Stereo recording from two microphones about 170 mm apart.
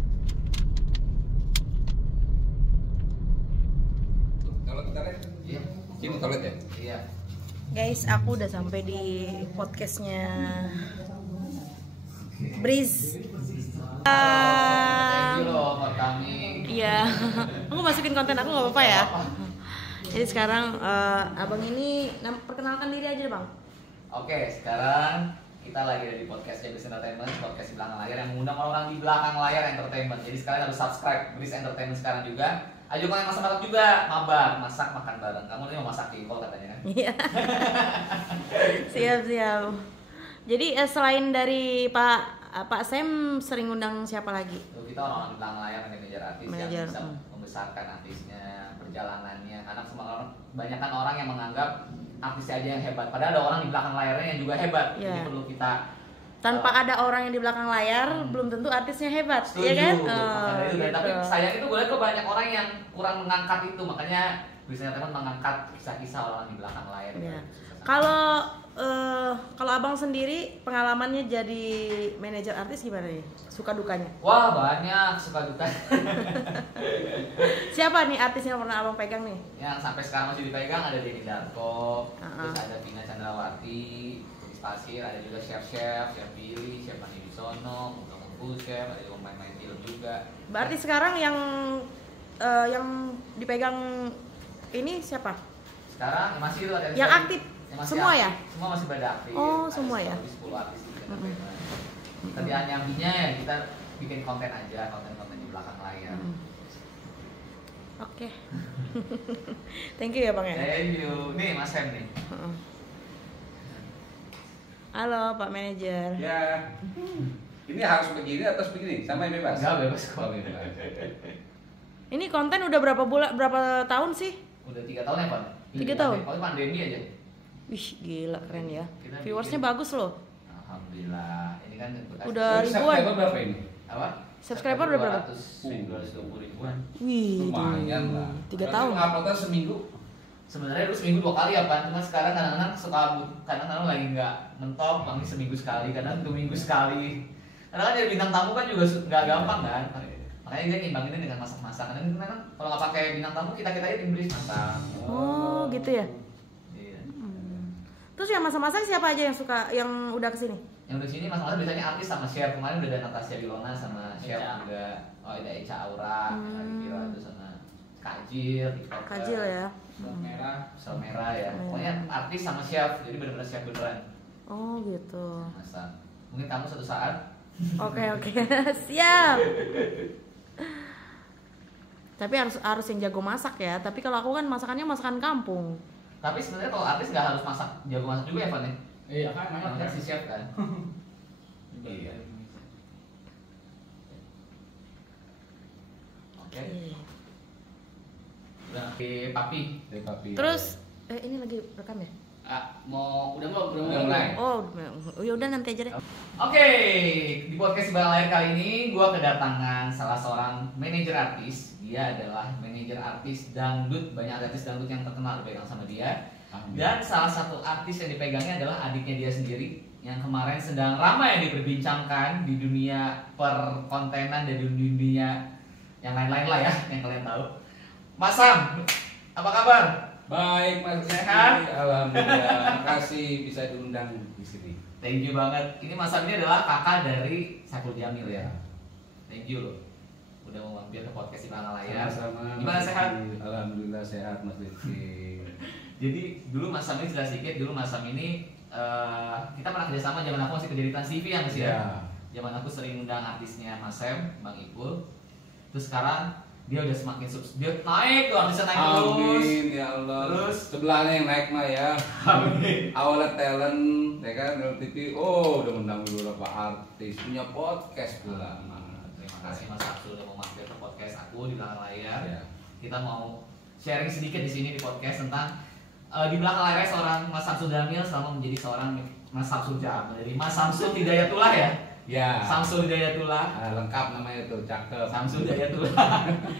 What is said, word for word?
Kalau kita lihat, iya. Ini toilet ya? Iya. Guys, aku udah sampai di podcastnya Breeze. Thank you loh, Kami. Iya, aku masukin konten aku nggak apa-apa ya. Jadi sekarang uh, abang ini perkenalkan diri aja deh bang. Oke, sekarang kita lagi ada di podcastnya Breeze Entertainment, podcast di belakang layar yang mengundang orang-orang di belakang layar entertainment. Jadi sekalian harus subscribe Breeze Entertainment sekarang juga. Ayo kalian masak-masak juga, mabar, masak makan bareng. Kamu ini mau masak di kol katanya kan? Iya. Siap-siap. Jadi eh, selain dari Pak Pak Sam sering undang siapa lagi? Kita orang-orang di belakang layar, manajer artis manager. Yang bisa hmm. membesarkan artisnya, perjalanannya. Karena semua orang, banyak kan orang yang menganggap artis aja yang hebat. Padahal ada orang di belakang layarnya yang juga hebat. Yeah. Jadi perlu kita tanpa uh, ada orang yang di belakang layar, hmm. belum tentu artisnya hebat, setuju, ya kan? Oh, itu, gitu. Tapi sayang itu gue lihat kok banyak orang yang kurang mengangkat itu, makanya Breeze Entertainment mengangkat kisah-kisah orang di belakang layar. Yeah. Kalau uh, kalau abang sendiri pengalamannya jadi manajer artis gimana nih? Suka dukanya? Wah banyak suka dukanya. Siapa nih artis yang pernah abang pegang nih? Yang sampai sekarang masih dipegang ada Denny Darko, uh-huh. terus ada Vina Chandrawati. Pasir, ada juga chef-chef, chef Billy, chef Mani Bisono, Mungkung chef, ada juga main-main film juga. Berarti sekarang yang uh, yang dipegang ini siapa? Sekarang masih itu ada yang aktif, yang masih semua aktif. Ya? Semua masih pada aktif. Oh, ada semua ya? sepuluh artis gitu. Mm-hmm. Kita nyambinya ya kita bikin konten aja, konten-konten di belakang layar. Mm. Oke. Okay. Thank you ya Bang ya. Thank you. Nih Mas Sam nih. Uh-uh. Halo Pak Manajer. Ya, ini harus begini atau begini? Sama yang bebas? Enggak, bebas kok. Ini konten udah berapa bulan, berapa tahun sih? Udah tiga tahun ya Pak? Tiga tahun? Kalau pandemi aja. Wih gila keren ya. Viewersnya bagus loh. Alhamdulillah. Ini kan udah ribuan. Subscriber berapa ini? Apa? Subscriber udah berapa? dua ratus dua puluh ribuan. Wih, lumayan lah. Tiga tahun. Uploadnya seminggu. Sebenarnya dulu seminggu dua kali ya Pak, cuma sekarang kadang-kadang suka kadang-kadang lagi nggak mentok, paling seminggu sekali, kadang dua minggu sekali. Karena kan jadi bintang tamu kan juga nggak gampang kan, makanya dia ngimbanginnya dengan masak-masak. Karena kan kalau nggak pakai bintang tamu kita kita aja Breeze masak. Oh gitu ya. Iya. Hmm. Terus yang masak-masak siapa aja yang suka, yang udah kesini? Yang udah kesini masak-masak biasanya artis sama chef. Kemarin udah ada Natasha Wilona sama chef juga. Oh ada Echa Aura, hmm. ada itu sama Kajil, Kajil ya. Sel merah, sel merah ya. Pokoknya artis sama chef, jadi benar-benar chef beneran. Oh gitu. Masa. Mungkin kamu suatu saat. Oke oke, siap. Tapi harus harus yang jago masak ya. Tapi kalau aku kan masakannya masakan kampung. Tapi sebenarnya kalau artis nggak harus masak jago masak juga ya Van ya? Iya kan, namanya si chef kan. Iya. Oke. Oke, papi. papi. Terus, eh ini lagi rekam ya? Ah, mau udah mau udah mau mulai. Oh, ya udah nanti aja deh. Oke, okay. Di podcast Belakang Layar kali ini, gua kedatangan salah seorang manajer artis. Dia adalah manajer artis dangdut, banyak artis dangdut yang terkenal dipegang sama dia. Amin. Dan salah satu artis yang dipegangnya adalah adiknya dia sendiri, yang kemarin sedang ramai diperbincangkan di dunia perkontenan dan di dunia yang lain-lain lah ya, yang kalian tahu. Mas Sam, apa kabar? Baik, Mas. Sehat? Alhamdulillah. Terima kasih bisa diundang di sini. Thank you banget. Ini Mas Sam ini adalah kakak dari Saiful Jamil ya. Thank you loh. Udah mau mampir ke podcast di belakang layar. Sama-sama. Gimana sehat? Alhamdulillah sehat Mas Rizky. Jadi dulu Mas Sam ini jelas sedikit. Dulu Mas Sam ini uh, kita pernah kerjasama zaman aku masih kerja di Trans T V ya Mas ya. Zaman aku sering undang artisnya Mas Sam, Bang Ipul. Terus sekarang dia udah semakin subs, dia naik tuh, bisa naik terus. Amin ya Allah. Terus sebelahnya yang naik mah ya. Amin. Awalnya talent, ya kan, T V. Oh, udah undang beberapa artis, punya podcast pula. Terima kasih Mas Abdul udah mau mampir ke podcast aku di belakang layar. Ya. Kita mau sharing sedikit di sini di podcast tentang uh, di belakang layar seorang Mas Samsul Jamil selama menjadi seorang Mas Samsul Jamil. Jadi Mas Samsul Hidayatullah ya. Ya. Samsul Hidayatullah. Nah, lengkap namanya itu, cakep. Samsul Hidayatullah.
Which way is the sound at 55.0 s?
5° left (ahead or behind).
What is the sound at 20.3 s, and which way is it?
A woman's voice, 5° right (ahead or behind).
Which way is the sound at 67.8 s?
Centre (ahead or behind).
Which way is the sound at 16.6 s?
5° left (ahead or behind).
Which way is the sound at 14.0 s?
Centre (ahead or behind).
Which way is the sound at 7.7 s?
5° left (ahead or behind).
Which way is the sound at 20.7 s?
5° left (ahead or behind).